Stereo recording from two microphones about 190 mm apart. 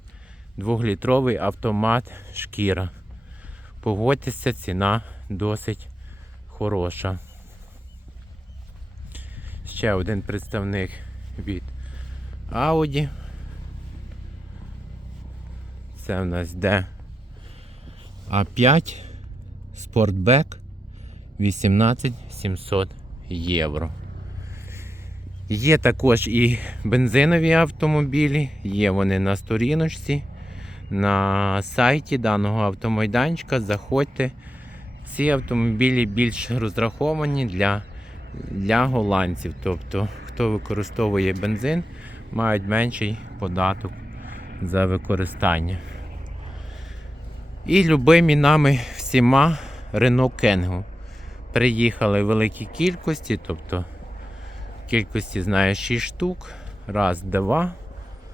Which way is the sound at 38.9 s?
5° right (ahead or behind).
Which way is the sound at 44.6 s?
10° right (ahead or behind).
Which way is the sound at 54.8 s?
5° right (ahead or behind).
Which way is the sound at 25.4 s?
15° right (ahead or behind).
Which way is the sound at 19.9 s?
40° right (ahead or behind).